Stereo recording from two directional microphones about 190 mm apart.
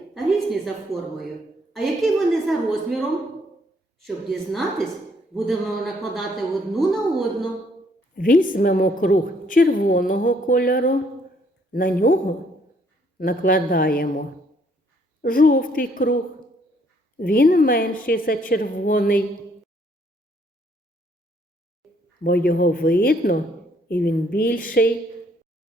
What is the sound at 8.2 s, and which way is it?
A woman's voice, 45° left (ahead or behind).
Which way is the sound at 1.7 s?
Centre (ahead or behind).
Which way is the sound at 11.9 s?
45° left (ahead or behind).